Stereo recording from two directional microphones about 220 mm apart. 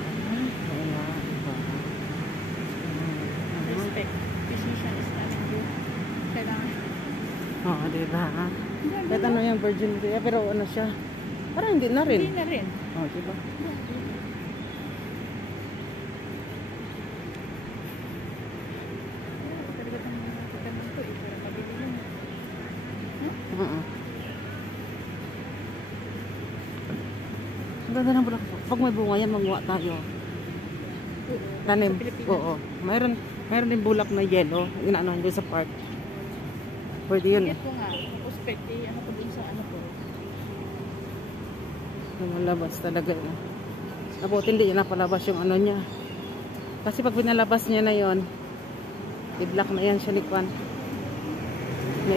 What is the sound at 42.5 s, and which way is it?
Speech, 20° left (ahead or behind).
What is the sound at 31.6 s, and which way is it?
Speech, 20° left (ahead or behind).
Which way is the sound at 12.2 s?
35° left (ahead or behind).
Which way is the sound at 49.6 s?
20° left (ahead or behind).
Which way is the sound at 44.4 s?
20° left (ahead or behind).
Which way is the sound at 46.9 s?
25° left (ahead or behind).